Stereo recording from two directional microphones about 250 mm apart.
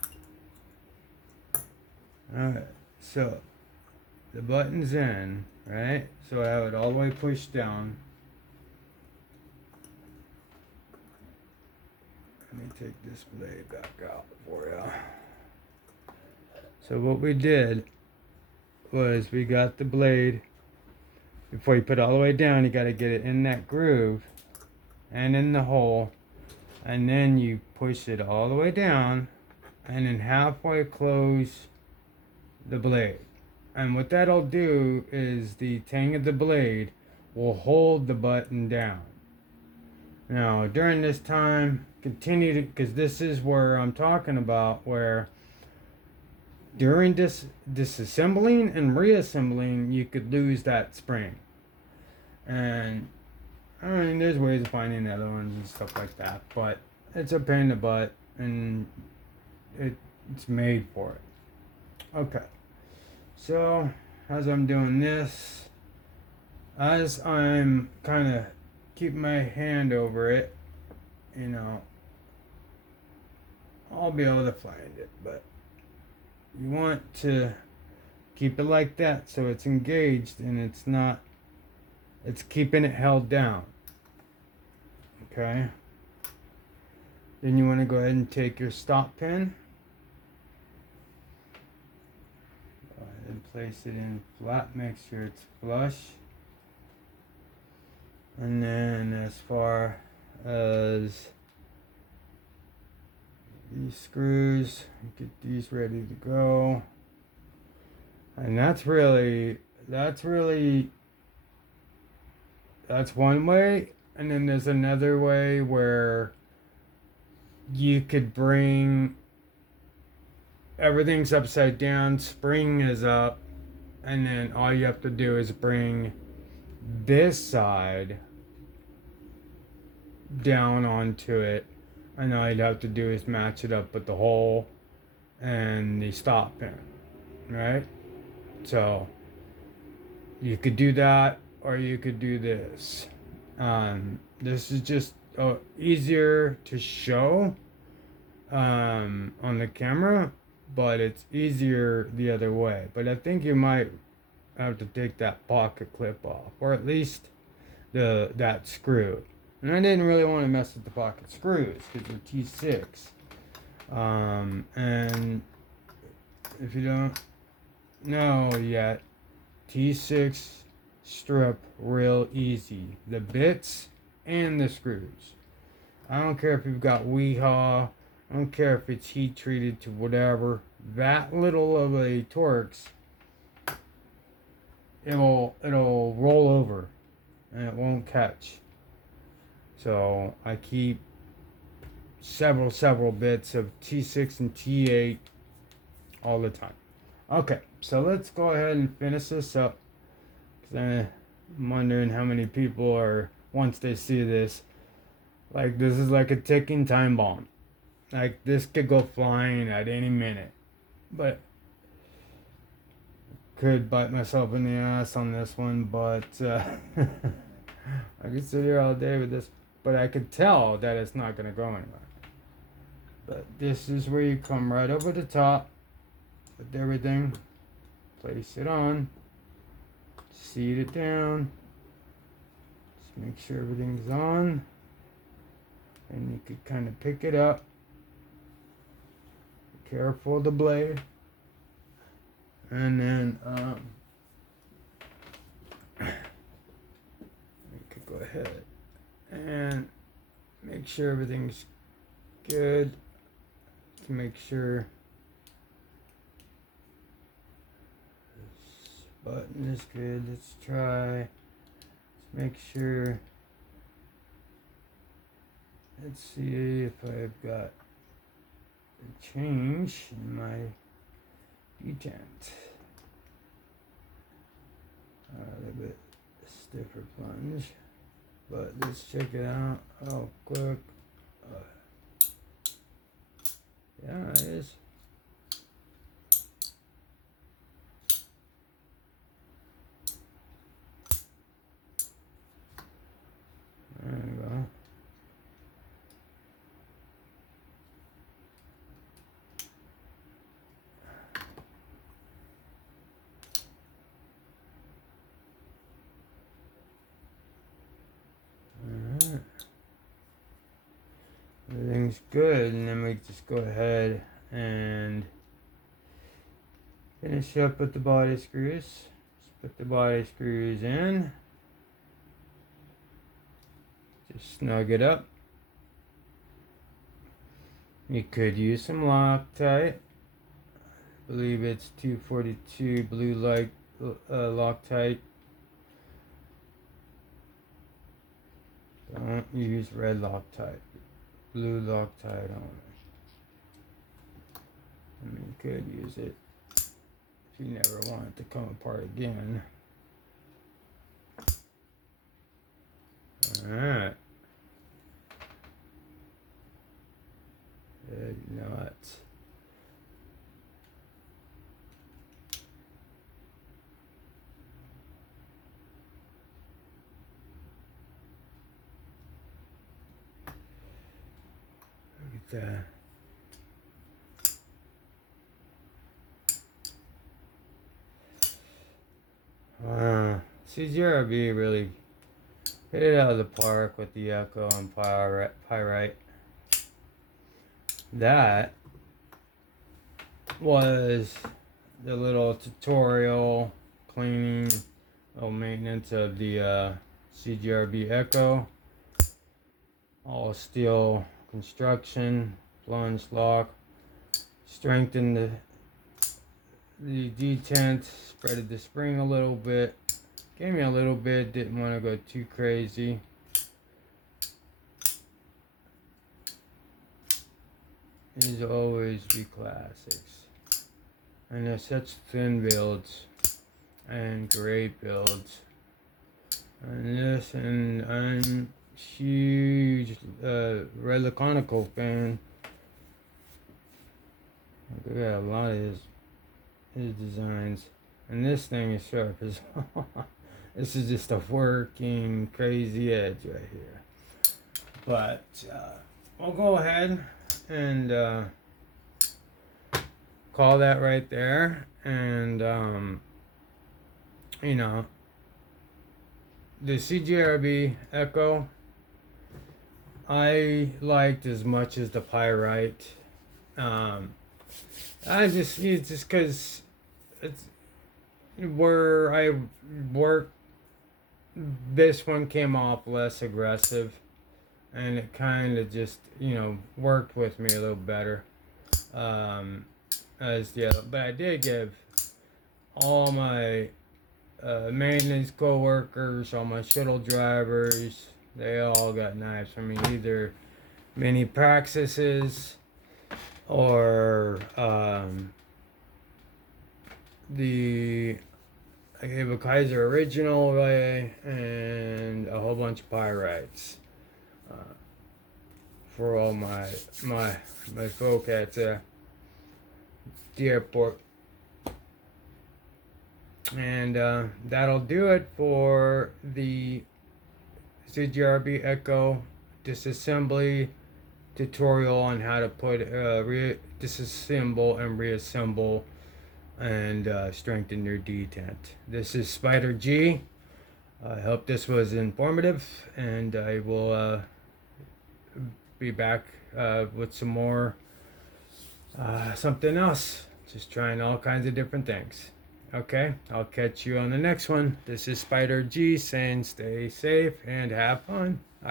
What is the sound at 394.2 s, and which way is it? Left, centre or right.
Cutlery, right.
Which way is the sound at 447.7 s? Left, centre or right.
Right.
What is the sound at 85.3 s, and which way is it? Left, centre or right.
Speech, right.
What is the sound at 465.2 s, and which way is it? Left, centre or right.
Speech, right.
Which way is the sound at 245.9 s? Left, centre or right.
Right.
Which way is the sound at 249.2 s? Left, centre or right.
Right.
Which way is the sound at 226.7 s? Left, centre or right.
Right.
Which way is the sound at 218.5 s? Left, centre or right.
Right.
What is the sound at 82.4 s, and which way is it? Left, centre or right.
Speech, right.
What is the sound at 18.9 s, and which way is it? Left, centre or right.
Speech, right.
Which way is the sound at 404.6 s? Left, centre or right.
Right.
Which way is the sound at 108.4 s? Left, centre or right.
Right.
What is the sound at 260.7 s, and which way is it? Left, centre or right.
Speech, right.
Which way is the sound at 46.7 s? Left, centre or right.
Right.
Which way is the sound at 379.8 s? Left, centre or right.
Right.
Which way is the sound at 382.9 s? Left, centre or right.
Right.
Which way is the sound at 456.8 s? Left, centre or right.
Right.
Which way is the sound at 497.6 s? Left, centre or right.
Right.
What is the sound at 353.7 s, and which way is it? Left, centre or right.
Speech, right.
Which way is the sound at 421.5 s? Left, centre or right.
Right.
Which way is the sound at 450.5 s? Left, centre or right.
Right.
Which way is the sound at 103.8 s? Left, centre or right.
Right.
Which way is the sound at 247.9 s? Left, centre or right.
Right.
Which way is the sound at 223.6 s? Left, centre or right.
Right.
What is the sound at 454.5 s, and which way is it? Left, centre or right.
Speech, right.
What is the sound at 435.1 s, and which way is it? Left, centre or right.
Speech, right.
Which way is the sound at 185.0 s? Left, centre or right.
Right.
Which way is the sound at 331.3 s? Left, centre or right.
Right.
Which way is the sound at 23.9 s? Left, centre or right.
Right.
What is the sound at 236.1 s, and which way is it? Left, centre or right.
Speech, right.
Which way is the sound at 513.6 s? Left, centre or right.
Right.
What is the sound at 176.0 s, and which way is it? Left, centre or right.
Speech, right.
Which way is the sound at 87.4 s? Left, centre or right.
Right.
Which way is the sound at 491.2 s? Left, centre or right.
Right.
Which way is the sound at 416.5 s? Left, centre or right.
Centre.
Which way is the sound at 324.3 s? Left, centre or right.
Right.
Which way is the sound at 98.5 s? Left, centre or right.
Right.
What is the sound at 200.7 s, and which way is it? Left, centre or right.
Speech, right.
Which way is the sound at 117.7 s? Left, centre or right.
Right.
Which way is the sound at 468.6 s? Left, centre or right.
Right.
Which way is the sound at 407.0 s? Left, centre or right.
Right.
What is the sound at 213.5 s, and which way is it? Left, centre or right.
Speech, right.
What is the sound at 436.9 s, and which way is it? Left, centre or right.
Speech, right.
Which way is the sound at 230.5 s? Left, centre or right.
Right.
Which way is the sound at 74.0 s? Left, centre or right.
Right.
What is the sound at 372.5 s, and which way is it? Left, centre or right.
Speech, right.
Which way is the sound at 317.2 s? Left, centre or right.
Right.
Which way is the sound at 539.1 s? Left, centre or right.
Right.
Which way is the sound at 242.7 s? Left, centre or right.
Right.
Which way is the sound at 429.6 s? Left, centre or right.
Right.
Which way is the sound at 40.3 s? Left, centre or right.
Right.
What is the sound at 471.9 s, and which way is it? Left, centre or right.
Speech, right.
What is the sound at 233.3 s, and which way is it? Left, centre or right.
Speech, right.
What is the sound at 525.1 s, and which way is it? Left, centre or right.
Speech, right.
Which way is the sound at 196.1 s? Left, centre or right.
Right.